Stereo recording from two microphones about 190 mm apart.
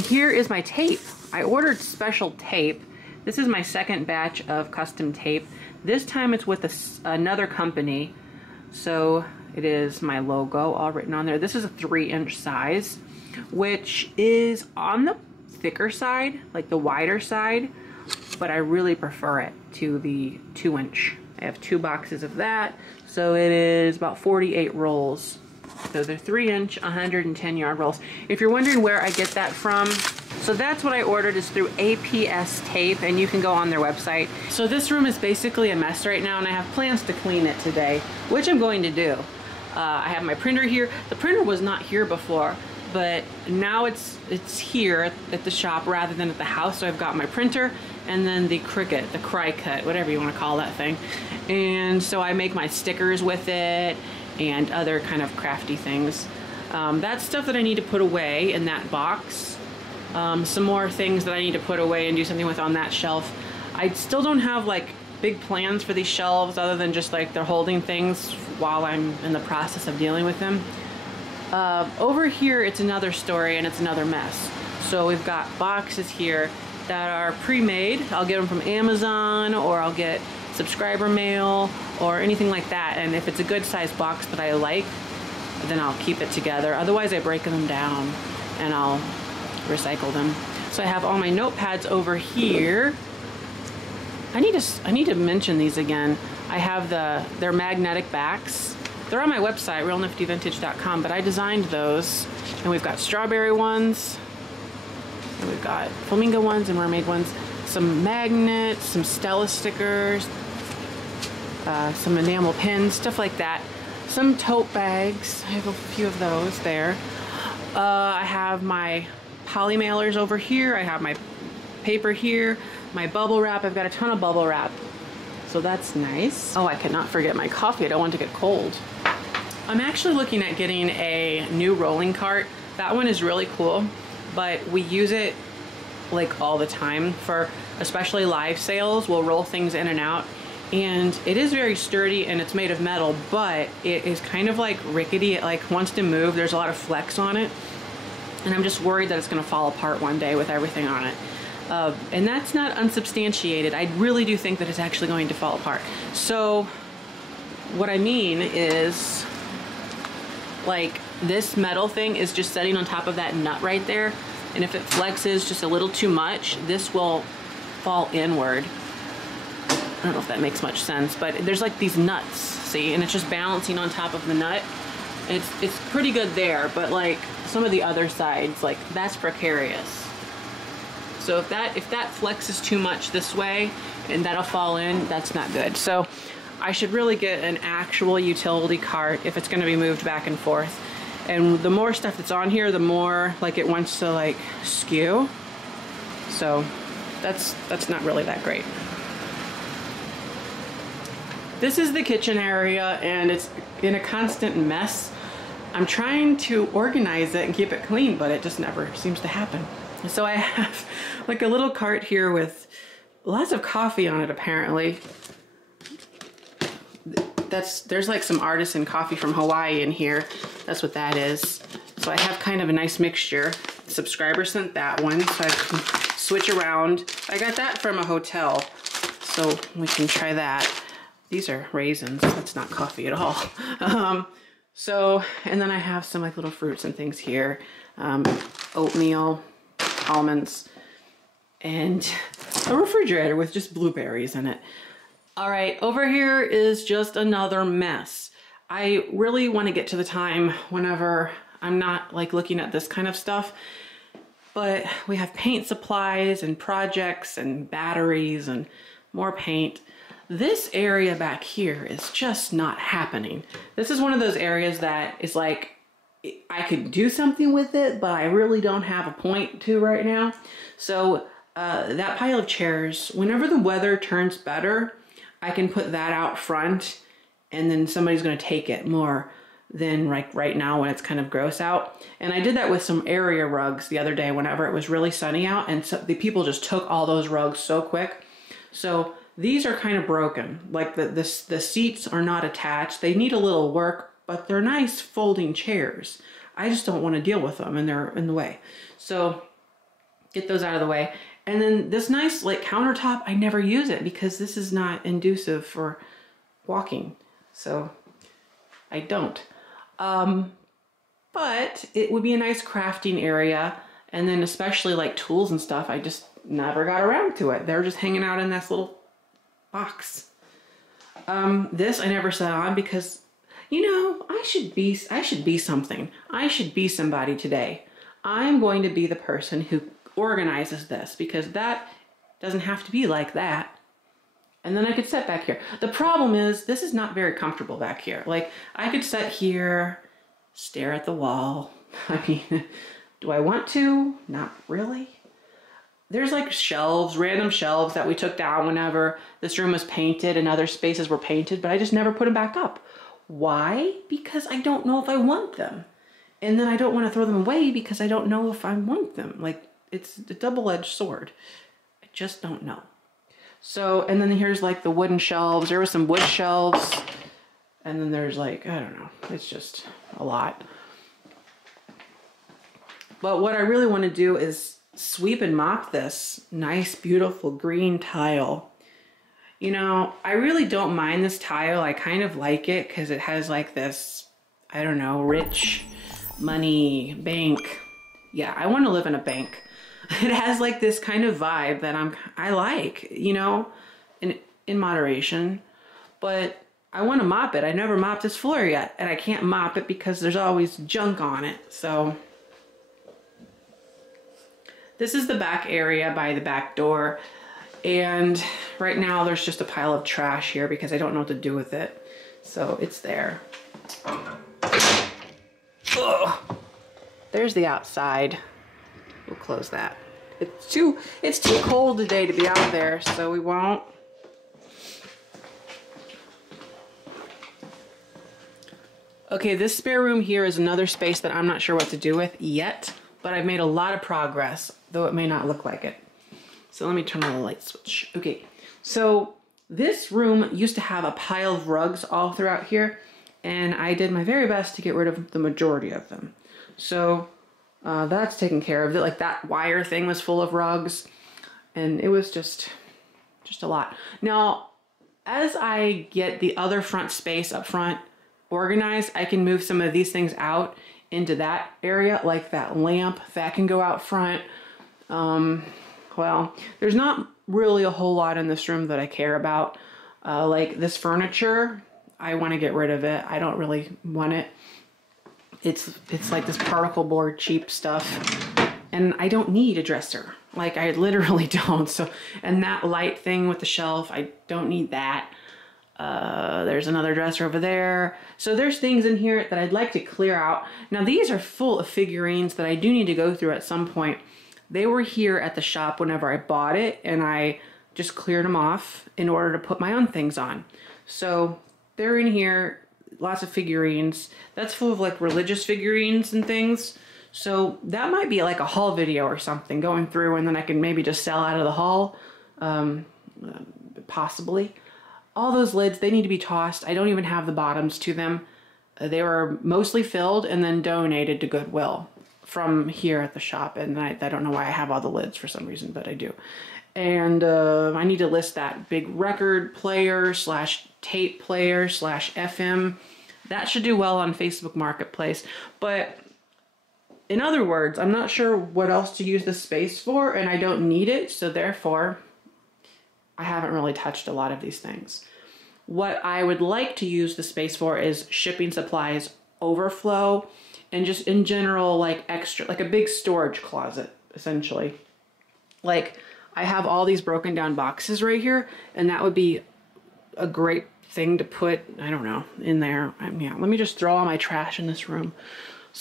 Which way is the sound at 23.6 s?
5° right (ahead or behind).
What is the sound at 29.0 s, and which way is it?
Speech, centre (ahead or behind).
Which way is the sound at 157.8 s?
5° right (ahead or behind).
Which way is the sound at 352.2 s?
15° right (ahead or behind).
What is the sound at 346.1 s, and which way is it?
Speech, 5° right (ahead or behind).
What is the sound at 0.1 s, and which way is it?
Speech, 15° right (ahead or behind).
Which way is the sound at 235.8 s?
15° right (ahead or behind).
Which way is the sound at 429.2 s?
Centre (ahead or behind).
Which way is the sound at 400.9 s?
5° right (ahead or behind).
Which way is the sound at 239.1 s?
20° right (ahead or behind).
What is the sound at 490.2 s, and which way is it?
Speech, 15° right (ahead or behind).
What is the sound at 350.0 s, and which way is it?
Speech, 15° right (ahead or behind).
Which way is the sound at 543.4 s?
5° right (ahead or behind).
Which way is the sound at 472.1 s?
5° right (ahead or behind).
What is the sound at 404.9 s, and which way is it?
Speech, centre (ahead or behind).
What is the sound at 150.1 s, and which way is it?
Speech, 5° right (ahead or behind).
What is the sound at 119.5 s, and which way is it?
Speech, 5° right (ahead or behind).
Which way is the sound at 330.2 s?
5° right (ahead or behind).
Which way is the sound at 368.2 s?
15° right (ahead or behind).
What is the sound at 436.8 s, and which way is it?
Speech, centre (ahead or behind).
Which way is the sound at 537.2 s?
Centre (ahead or behind).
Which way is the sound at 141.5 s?
5° right (ahead or behind).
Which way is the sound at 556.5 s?
15° right (ahead or behind).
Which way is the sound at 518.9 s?
5° right (ahead or behind).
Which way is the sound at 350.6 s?
Centre (ahead or behind).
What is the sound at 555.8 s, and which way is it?
Speech, centre (ahead or behind).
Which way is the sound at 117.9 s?
5° right (ahead or behind).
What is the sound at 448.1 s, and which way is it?
A woman's voice, 10° right (ahead or behind).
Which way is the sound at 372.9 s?
5° right (ahead or behind).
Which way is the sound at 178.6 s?
5° right (ahead or behind).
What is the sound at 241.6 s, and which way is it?
Speech, 5° right (ahead or behind).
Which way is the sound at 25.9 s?
Centre (ahead or behind).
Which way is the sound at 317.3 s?
15° right (ahead or behind).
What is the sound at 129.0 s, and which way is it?
Speech, centre (ahead or behind).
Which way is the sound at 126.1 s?
5° right (ahead or behind).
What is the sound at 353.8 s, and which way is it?
Speech, 10° right (ahead or behind).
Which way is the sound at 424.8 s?
Centre (ahead or behind).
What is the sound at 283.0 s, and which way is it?
Speech, 5° right (ahead or behind).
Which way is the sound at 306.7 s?
5° right (ahead or behind).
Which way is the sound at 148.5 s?
5° right (ahead or behind).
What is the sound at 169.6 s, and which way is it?
Speech, 5° right (ahead or behind).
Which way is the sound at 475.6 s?
10° right (ahead or behind).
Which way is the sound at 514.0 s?
10° right (ahead or behind).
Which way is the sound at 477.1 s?
20° right (ahead or behind).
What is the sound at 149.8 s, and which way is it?
Speech, 15° right (ahead or behind).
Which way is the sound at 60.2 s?
5° right (ahead or behind).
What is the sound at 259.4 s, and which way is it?
Speech, centre (ahead or behind).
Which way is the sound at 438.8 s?
15° right (ahead or behind).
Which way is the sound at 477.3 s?
5° right (ahead or behind).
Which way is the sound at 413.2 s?
Centre (ahead or behind).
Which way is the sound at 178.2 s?
20° right (ahead or behind).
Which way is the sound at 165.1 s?
5° right (ahead or behind).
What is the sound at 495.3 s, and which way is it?
Speech, 5° right (ahead or behind).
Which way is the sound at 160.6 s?
5° right (ahead or behind).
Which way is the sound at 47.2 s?
5° right (ahead or behind).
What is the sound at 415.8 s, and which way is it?
Speech, centre (ahead or behind).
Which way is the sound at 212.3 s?
5° right (ahead or behind).